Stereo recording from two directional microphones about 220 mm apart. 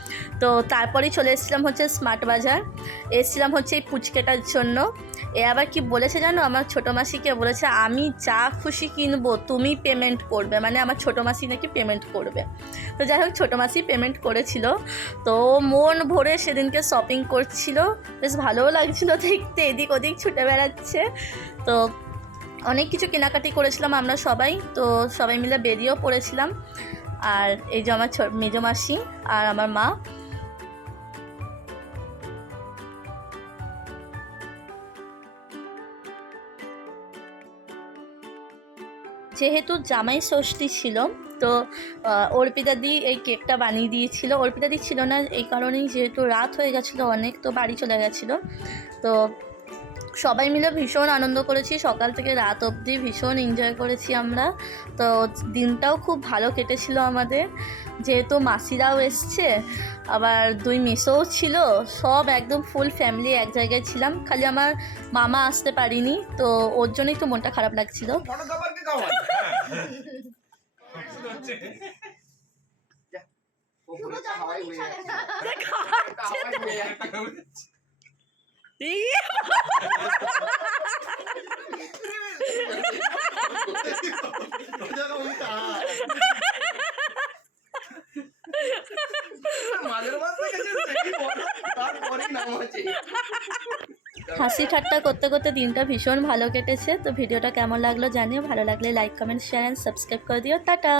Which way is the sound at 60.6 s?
15° right (ahead or behind).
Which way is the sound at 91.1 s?
5° right (ahead or behind).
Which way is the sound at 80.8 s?
10° right (ahead or behind).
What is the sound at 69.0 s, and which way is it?
Speech, 15° left (ahead or behind).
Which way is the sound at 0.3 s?
10° right (ahead or behind).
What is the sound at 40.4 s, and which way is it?
A woman's voice, 20° right (ahead or behind).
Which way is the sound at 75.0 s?
Centre (ahead or behind).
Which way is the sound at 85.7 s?
5° right (ahead or behind).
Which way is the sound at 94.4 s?
20° right (ahead or behind).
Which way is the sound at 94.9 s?
20° right (ahead or behind).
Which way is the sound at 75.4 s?
10° right (ahead or behind).